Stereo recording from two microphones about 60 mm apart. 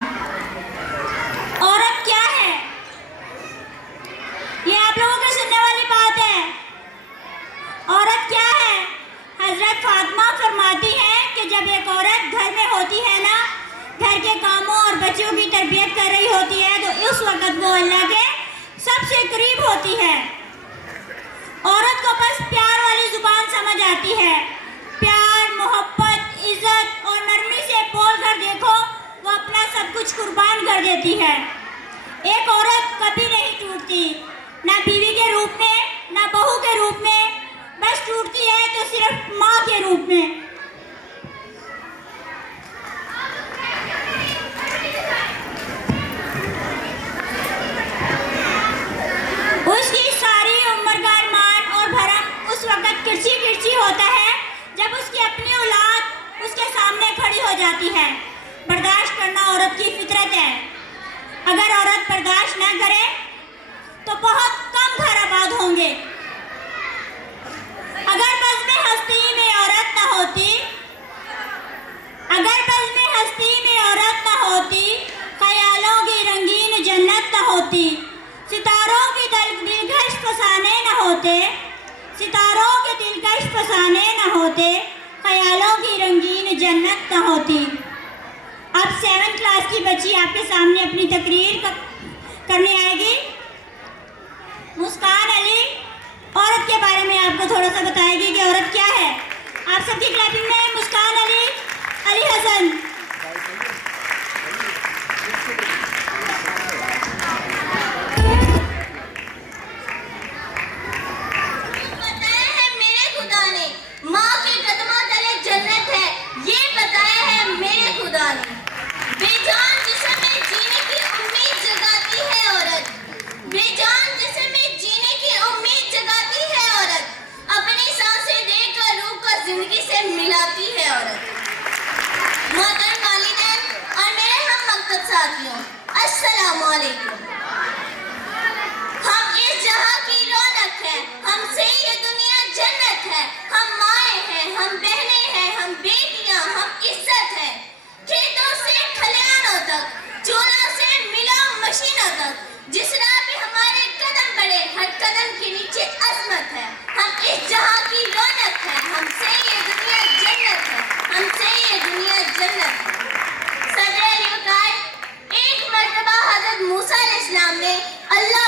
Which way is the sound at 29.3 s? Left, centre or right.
Right.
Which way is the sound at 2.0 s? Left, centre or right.
Right.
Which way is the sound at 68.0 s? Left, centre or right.
Right.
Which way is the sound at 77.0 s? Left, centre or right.
Right.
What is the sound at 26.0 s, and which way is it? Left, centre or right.
Music, right.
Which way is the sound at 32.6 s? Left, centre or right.
Right.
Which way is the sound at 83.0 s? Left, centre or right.
Right.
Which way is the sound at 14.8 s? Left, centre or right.
Right.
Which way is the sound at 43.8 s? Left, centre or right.
Centre.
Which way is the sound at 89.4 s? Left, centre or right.
Right.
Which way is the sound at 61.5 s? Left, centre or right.
Right.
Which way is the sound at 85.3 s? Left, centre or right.
Right.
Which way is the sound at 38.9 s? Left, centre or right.
Right.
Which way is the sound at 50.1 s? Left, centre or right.
Right.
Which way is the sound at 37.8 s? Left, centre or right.
Right.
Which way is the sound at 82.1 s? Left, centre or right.
Right.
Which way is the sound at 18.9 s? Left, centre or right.
Right.